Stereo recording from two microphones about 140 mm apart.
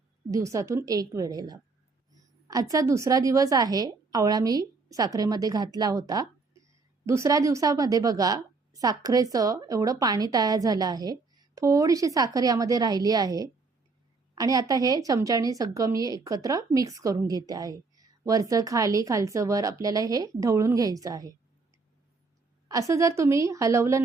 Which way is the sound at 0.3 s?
25° right (ahead or behind).